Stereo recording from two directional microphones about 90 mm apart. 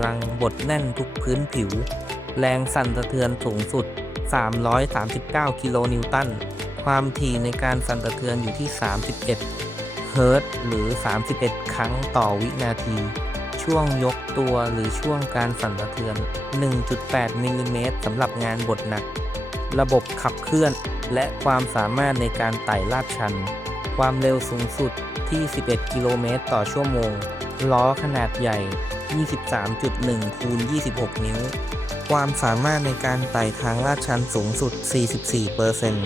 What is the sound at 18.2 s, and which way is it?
Speech, centre (ahead or behind).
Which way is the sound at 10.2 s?
Centre (ahead or behind).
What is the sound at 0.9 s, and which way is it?
Speech, 35° left (ahead or behind).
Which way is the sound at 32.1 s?
Centre (ahead or behind).